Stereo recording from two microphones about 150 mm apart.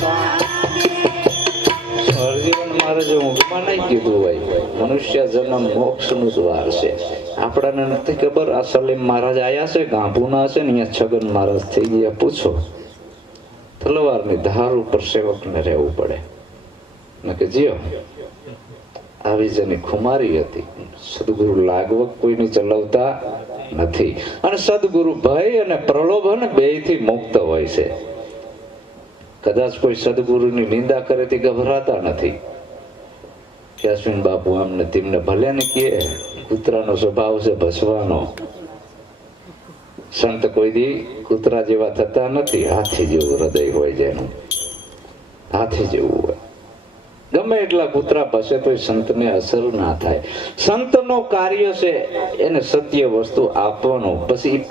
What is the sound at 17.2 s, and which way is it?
A man's voice, 35° right (ahead or behind).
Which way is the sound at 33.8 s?
35° right (ahead or behind).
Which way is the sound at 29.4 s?
35° right (ahead or behind).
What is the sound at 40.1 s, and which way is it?
A man's voice, 35° right (ahead or behind).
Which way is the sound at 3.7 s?
35° right (ahead or behind).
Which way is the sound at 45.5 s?
35° right (ahead or behind).